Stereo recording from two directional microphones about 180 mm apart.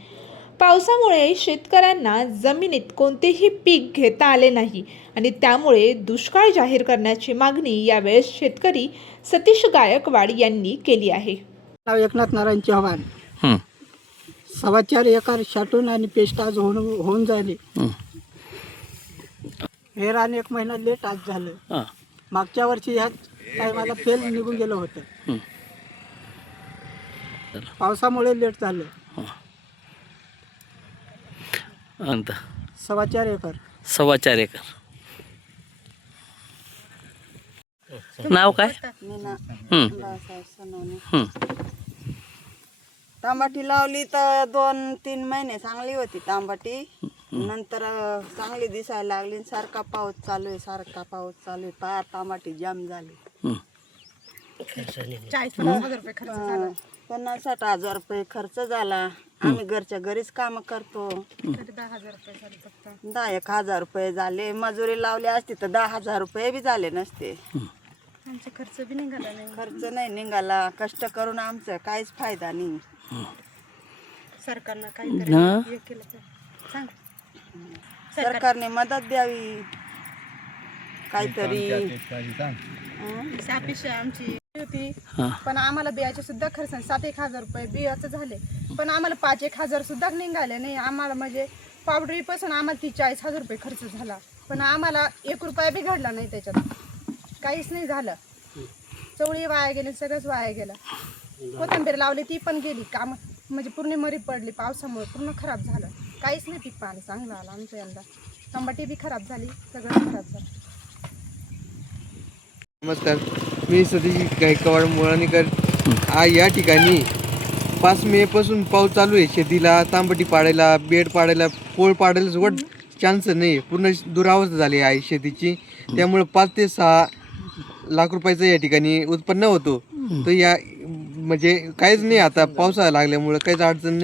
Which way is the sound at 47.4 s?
30° right (ahead or behind).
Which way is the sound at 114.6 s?
5° right (ahead or behind).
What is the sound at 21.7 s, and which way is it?
Speech, 5° right (ahead or behind).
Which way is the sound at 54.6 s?
45° right (ahead or behind).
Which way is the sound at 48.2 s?
10° right (ahead or behind).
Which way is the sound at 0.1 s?
35° left (ahead or behind).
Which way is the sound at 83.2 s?
50° right (ahead or behind).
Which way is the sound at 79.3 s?
30° right (ahead or behind).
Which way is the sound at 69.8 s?
10° right (ahead or behind).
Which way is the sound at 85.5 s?
25° right (ahead or behind).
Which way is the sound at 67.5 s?
15° left (ahead or behind).